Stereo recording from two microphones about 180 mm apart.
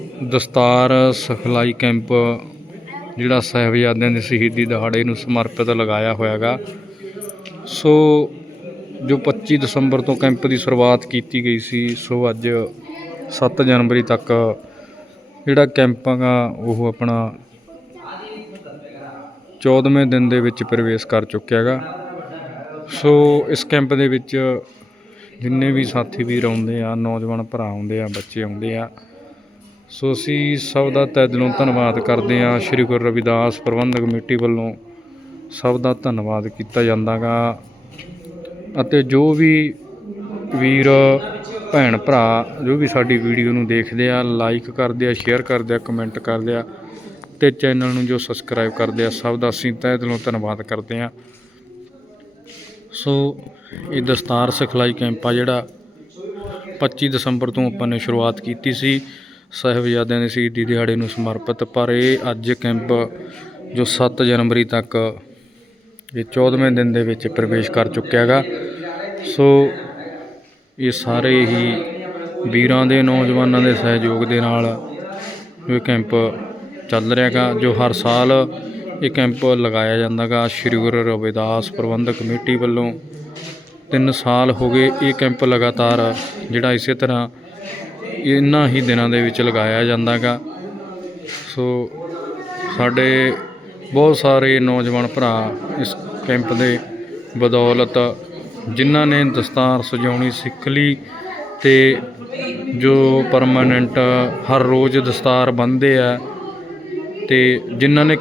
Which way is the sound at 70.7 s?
5° right (ahead or behind).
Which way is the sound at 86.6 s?
Centre (ahead or behind).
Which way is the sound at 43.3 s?
10° right (ahead or behind).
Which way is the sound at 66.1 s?
5° right (ahead or behind).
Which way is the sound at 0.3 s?
5° right (ahead or behind).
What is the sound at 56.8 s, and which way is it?
A man's voice, 5° right (ahead or behind).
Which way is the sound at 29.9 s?
5° left (ahead or behind).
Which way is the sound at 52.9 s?
5° right (ahead or behind).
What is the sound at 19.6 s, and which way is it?
Speech, centre (ahead or behind).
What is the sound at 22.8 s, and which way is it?
A man's voice, centre (ahead or behind).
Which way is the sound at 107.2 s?
Centre (ahead or behind).